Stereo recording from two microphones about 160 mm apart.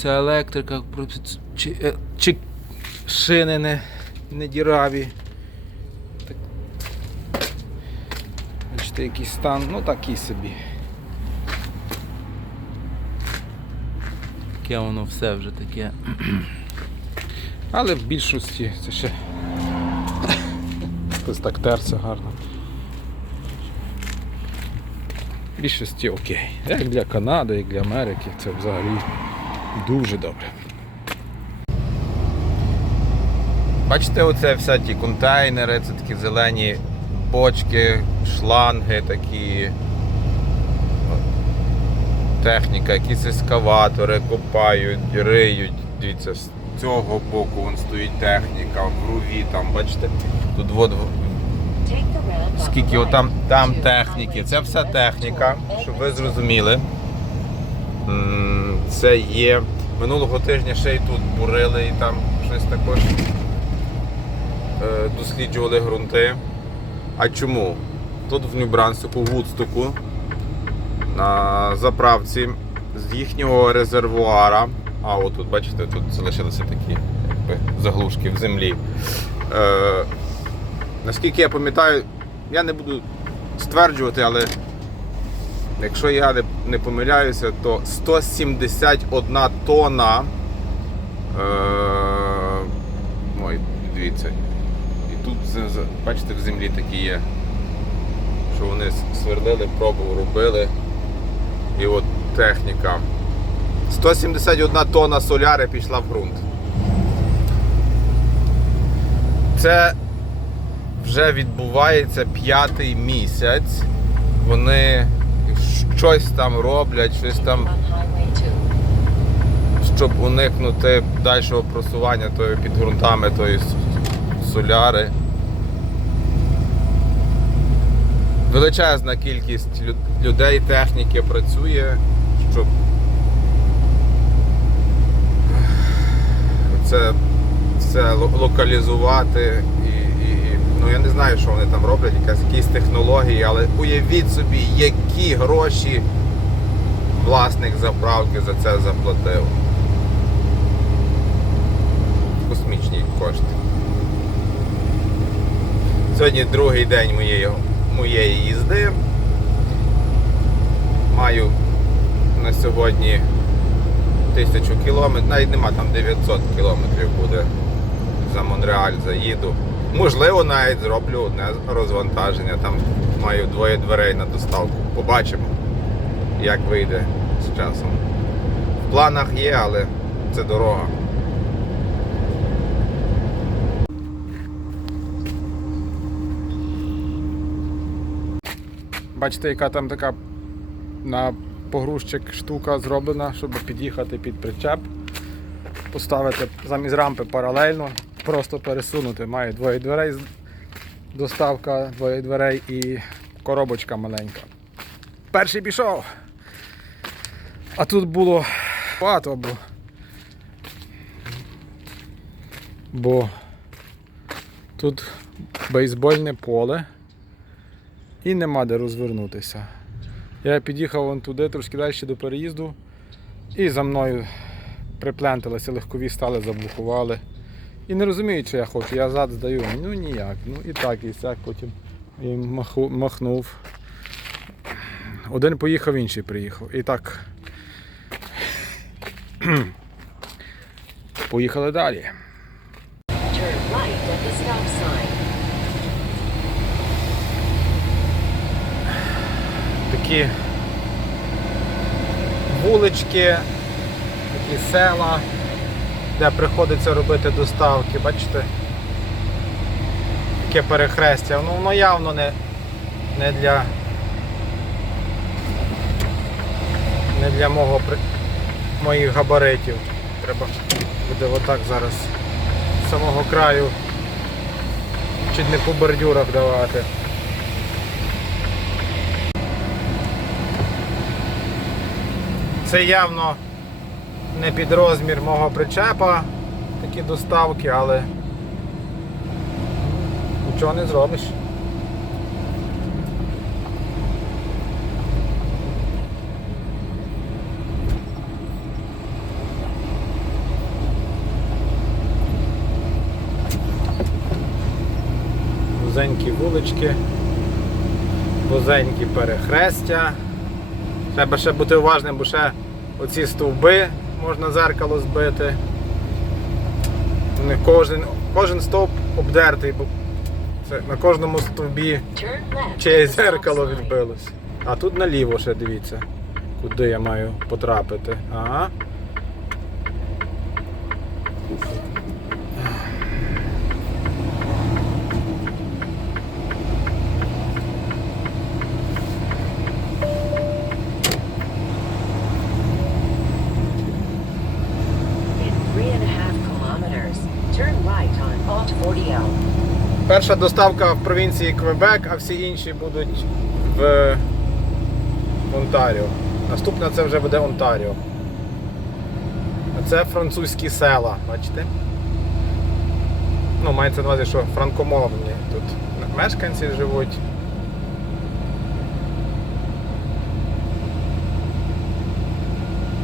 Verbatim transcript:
Це електрика, чи, чи шини не, не діраві. Так. Бачите, який стан, ну такий собі. Таке воно все вже таке. Але в більшості це ще хтось так терся гарно. В більшості окей. Як для Канади, як для Америки, це взагалі дуже добре. Бачите, оце все ті контейнери, це такі зелені бочки, шланги такі. Техніка, якісь ескаватори копають, риють. Дивіться, з цього боку вон стоїть техніка, в руві там, бачите, тут от скільки отам, там техніки. Це вся техніка, щоб ви зрозуміли. Це є, минулого тижня ще й тут бурили і там щось також досліджували ґрунти. А чому? Тут в Нью-Брансвіку, в Вудстоку, на заправці з їхнього резервуара, а от тут, бачите, тут залишилися такі якби заглушки в землі. Е, наскільки я пам'ятаю, я не буду стверджувати, але якщо я не, не помиляюся, то сто сімдесят одна тонна, е, ой, дивіться, і тут, бачите, в землі такі є, що вони сверлили, пробу робили. І от техніка. сто сімдесят одна тонна соляри пішла в ґрунт. Це вже відбувається п'ятий місяць. Вони щось там роблять, щось там, щоб уникнути дальшого просування тої під ґрунтами тої соляри. Величезна кількість людей, техніки працює, щоб це все локалізувати і, і, ну я не знаю, що вони там роблять, якась, якісь технології, але уявіть собі, які гроші власник заправки за це заплатив. Космічні кошти. Сьогодні другий день моєї моєї їзди. Маю на сьогодні тисячу кілометрів, навіть нема, там дев'ятсот кілометрів буде за Монреаль заїду. Можливо, навіть зроблю одне розвантаження, там маю двоє дверей на доставку. Побачимо, як вийде з часом. В планах є, але це дорога. Бачите, яка там така на погрузчик штука зроблена, щоб під'їхати під причеп, поставити замість рампи паралельно, просто пересунути. Має двоє дверей, доставка, двоє дверей і коробочка маленька. Перший пішов. А тут було багато, бо, бо тут бейсбольне поле і нема де розвернутися. Я під'їхав вон туди, трошки далі до переїзду, і за мною припленталися, легкові стали, заблокували. І не розуміють, що я хочу, я зад здаю, ну ніяк, ну і так, і так, потім їм махнув. Один поїхав, інший приїхав. І так, поїхали далі. Такі вулички, такі села, де приходиться робити доставки, бачите? Таке перехрестя, ну воно явно не, не для не для мого, моїх габаритів. Треба буде отак зараз з самого краю чуть не по бордюрах давати. Це явно не під розмір мого причепа, такі доставки, але нічого не зробиш. Вузенькі вулички, вузенькі перехрестя. Треба ще бути уважним, бо ще оці стовби можна дзеркало збити. Не кожен, кожен стовп обдертий, бо це на кожному стовбі чиєсь дзеркало відбилось. А тут наліво ще дивіться, куди я маю потрапити. Ага. Перша доставка в провінції Квебек, а всі інші будуть в Онтаріо. Наступна це вже буде Онтаріо. А це французькі села, бачите? Ну, мається на увазі, що франкомовні. Тут мешканці живуть.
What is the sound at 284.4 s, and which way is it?
Speech, 20° left (ahead or behind).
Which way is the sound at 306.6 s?
35° left (ahead or behind).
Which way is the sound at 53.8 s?
40° left (ahead or behind).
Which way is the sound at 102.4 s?
15° left (ahead or behind).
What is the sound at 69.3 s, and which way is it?
Speech, 20° left (ahead or behind).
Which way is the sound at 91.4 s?
15° left (ahead or behind).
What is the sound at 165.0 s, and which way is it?
Speech, 10° left (ahead or behind).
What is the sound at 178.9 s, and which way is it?
Speech, 20° left (ahead or behind).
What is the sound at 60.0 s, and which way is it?
Speech, 30° left (ahead or behind).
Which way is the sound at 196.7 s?
20° left (ahead or behind).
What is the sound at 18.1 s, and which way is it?
Speech, 35° left (ahead or behind).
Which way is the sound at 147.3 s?
20° left (ahead or behind).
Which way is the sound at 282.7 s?
15° left (ahead or behind).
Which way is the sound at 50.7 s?
30° left (ahead or behind).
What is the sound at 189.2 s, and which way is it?
Speech, 25° left (ahead or behind).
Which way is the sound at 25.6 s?
30° left (ahead or behind).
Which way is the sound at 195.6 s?
5° left (ahead or behind).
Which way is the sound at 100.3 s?
25° left (ahead or behind).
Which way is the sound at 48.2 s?
15° left (ahead or behind).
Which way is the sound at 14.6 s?
5° right (ahead or behind).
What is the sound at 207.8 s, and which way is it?
Speech, 10° left (ahead or behind).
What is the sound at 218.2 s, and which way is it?
A man's voice, 20° left (ahead or behind).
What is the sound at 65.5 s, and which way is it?
Speech, 10° left (ahead or behind).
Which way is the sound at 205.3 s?
10° left (ahead or behind).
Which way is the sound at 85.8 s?
20° left (ahead or behind).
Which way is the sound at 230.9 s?
25° left (ahead or behind).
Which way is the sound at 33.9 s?
20° left (ahead or behind).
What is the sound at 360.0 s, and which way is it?
Speech, 25° left (ahead or behind).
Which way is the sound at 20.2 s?
20° left (ahead or behind).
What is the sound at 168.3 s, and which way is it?
Speech, 15° left (ahead or behind).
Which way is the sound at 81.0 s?
30° left (ahead or behind).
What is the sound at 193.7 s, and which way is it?
Speech, 40° left (ahead or behind).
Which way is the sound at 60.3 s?
10° left (ahead or behind).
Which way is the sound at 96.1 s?
10° left (ahead or behind).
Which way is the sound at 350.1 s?
30° left (ahead or behind).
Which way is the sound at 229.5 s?
5° right (ahead or behind).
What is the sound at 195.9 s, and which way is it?
Speech, 25° left (ahead or behind).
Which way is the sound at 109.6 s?
15° left (ahead or behind).